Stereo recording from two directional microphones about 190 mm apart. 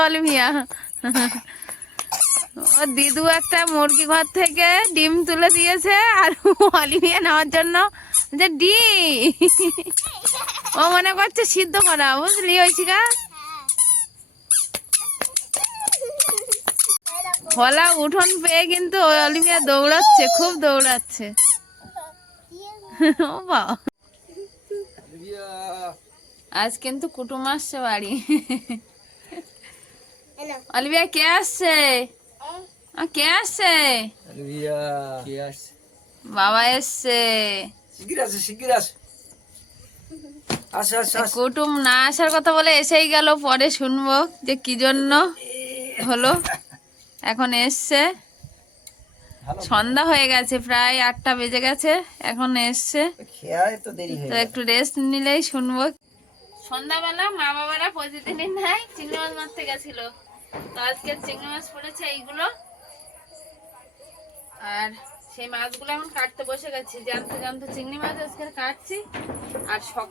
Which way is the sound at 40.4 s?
10° left (ahead or behind).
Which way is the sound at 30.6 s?
Centre (ahead or behind).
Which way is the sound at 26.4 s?
5° left (ahead or behind).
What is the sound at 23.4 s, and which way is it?
Speech, 5° right (ahead or behind).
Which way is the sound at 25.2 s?
5° right (ahead or behind).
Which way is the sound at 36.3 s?
Centre (ahead or behind).